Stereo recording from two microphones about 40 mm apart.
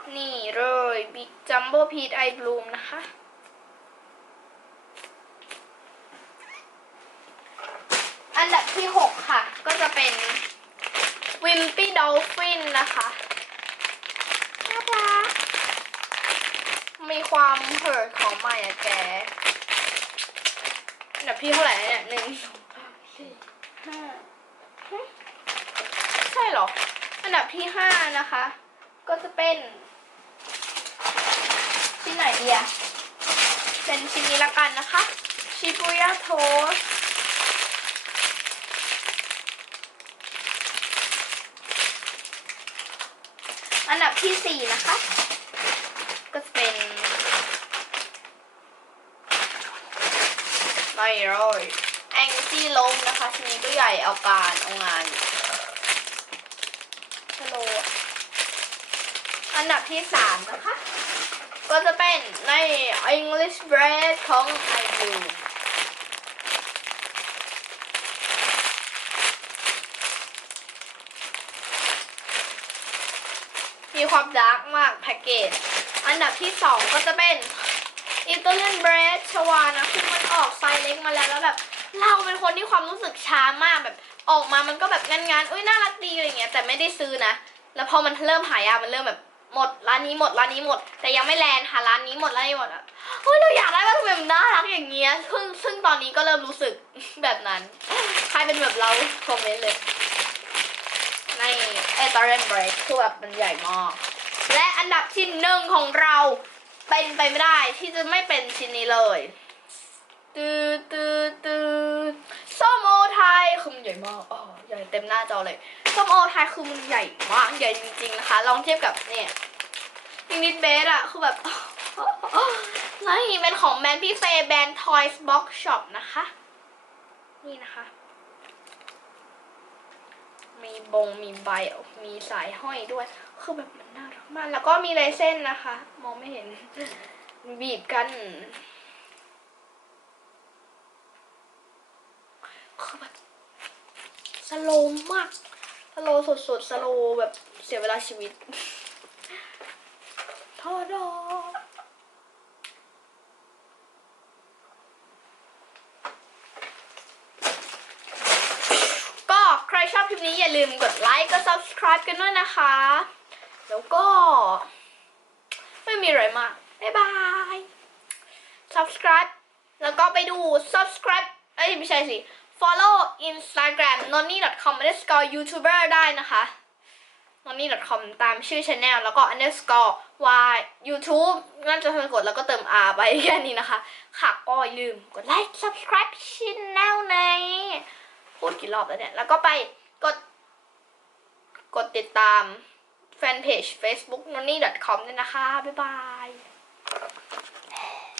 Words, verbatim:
นี่เลยบิ๊กจัมโบ้พีชไอบลูมนะคะอันดับที่หกค่ะก็จะเป็นวิมปี้ดอลฟินนะคะน่ารักมีความเหิร์ดของใหม่อะแกอันดับที่เท่าไหร่เนี่ยหนึ่งสองสามสี่ห้าใช่หรออันดับที่ห้านะคะก็จะเป็นชิ้นไหนดีอะเป็นชิ้นนี้ละกันนะคะชิบูย่าโทสอันดับที่สี่นะคะก็จะเป็นไม่เลยแองจี้ลมนะคะชิ้นนี้ก็ใหญ่เอาการเอางานฮัลโหลอันดับที่สามนะคะก็จะเป็นใน English Bread ของไอบูมีความดาร์กมากแพ็กเกจอันดับที่สองก็จะเป็น Italian Bread ชวานะคือมันออกไซส์เล็กมาแล้วแล้วแบบเราเป็นคนที่ความรู้สึกช้ามากแบบออกมามันก็แบบงานๆอุ้ยน่ารักดีอะไรเงี้ยแต่ไม่ได้ซื้อนะแล้วพอมันเริ่มหายากมันเริ่มแบบหมดร้านนี้หมดร้านนี้หมดแต่ยังไม่แลนด์ค่ะร้านนี้หมดร้านนี้หมดอ่ะเฮ้ยเราอยากได้ว่าทำไมมันน่ารักอย่างเงี้ยซึ่งซึ่งตอนนี้ก็เริ่มรู้สึกแบบนั้นใครเป็นแบบเราคอมเมนต์เลยในเอตาเรนเบรดคือแบบมันใหญ่มากและอันดับที่หนึ่งของเราเป็นไปไม่ได้ที่จะไม่เป็นชิ้นนี้เลยตืดตืดตืดส้มโอไทยคือมันใหญ่มากอ๋อใหญ่เต็มหน้าจอเลยส้มโอไทยคือมันใหญ่มากใหญ่จริงๆนะคะลองเทียบกับเนี่ยอิงลิชเบสอะคือแบบนี่เป็นของแบรนด์พี่เฟย์แบรนด์ Toys Box Shop นะคะนี่นะคะมีบงมีใบมีสายห้อยด้วยคือแบบมันน่ารักมากแล้วก็มีลายเส้นนะคะมองไม่เห็นบีบกันคือแบบสโลว์มากสโลว์สุดๆสโลว์แบบเสียเวลาชีวิตทอดอก็ใครชอบคลิปนี้อย่าลืมกดไลค์กด ซับสไครบ์ กันด้วยนะคะแล้วก็ไม่มีอะไรมากบ๊ายบาย ซับสไครบ์ แล้วก็ไปดู ซับสไครบ์ เอ้ยไม่ใช่สิfollow Instagram nonni ดอท คอม underscore youtuber ได้นะคะ nonni ดอท คอม ตามชื่อ channel แล้วก็ underscore y YouTube น่าจะสะกดแล้วก็เติม r ไปแค่นี้นะคะค่ะก็อย่าลืมกดไลค์ subscribe channel ในพูดกี่รอบแล้วเนี่ยแล้วก็ไปกดกดติดตามแฟนเพจ Facebook nonni ดอท คอม ด้วยนะคะบ๊ายบาย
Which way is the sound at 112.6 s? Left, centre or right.
Centre.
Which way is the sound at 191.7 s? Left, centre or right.
Centre.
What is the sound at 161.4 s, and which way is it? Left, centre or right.
A child's voice, centre.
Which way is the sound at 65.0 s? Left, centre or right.
Left.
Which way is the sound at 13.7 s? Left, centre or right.
Centre.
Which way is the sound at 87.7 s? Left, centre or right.
Centre.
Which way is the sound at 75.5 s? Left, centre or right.
Centre.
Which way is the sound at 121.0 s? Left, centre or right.
Left.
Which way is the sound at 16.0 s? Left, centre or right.
Centre.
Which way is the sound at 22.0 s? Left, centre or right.
Centre.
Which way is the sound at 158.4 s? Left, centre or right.
Left.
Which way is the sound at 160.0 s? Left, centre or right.
Left.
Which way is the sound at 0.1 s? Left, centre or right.
Left.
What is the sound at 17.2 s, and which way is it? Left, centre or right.
Speech, centre.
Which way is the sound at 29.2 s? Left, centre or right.
Left.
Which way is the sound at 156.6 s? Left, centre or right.
Centre.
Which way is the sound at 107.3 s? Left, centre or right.
Left.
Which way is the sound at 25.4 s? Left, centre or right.
Centre.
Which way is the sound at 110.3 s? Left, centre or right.
Centre.